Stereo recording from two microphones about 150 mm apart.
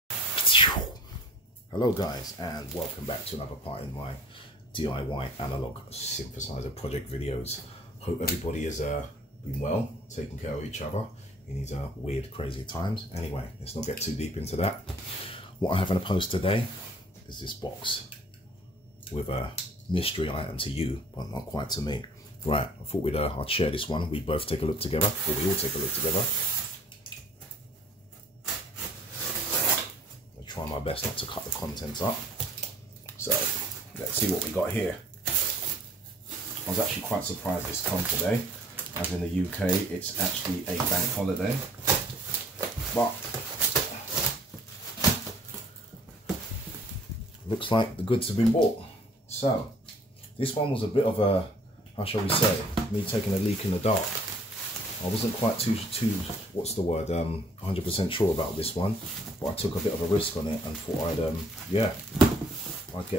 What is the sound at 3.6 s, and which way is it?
Speech, 40° left (ahead or behind).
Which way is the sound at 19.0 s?
40° left (ahead or behind).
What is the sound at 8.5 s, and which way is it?
Speech, 55° left (ahead or behind).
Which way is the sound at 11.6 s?
45° left (ahead or behind).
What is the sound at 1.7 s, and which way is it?
Speech, 30° left (ahead or behind).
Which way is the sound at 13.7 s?
50° left (ahead or behind).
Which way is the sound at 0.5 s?
35° left (ahead or behind).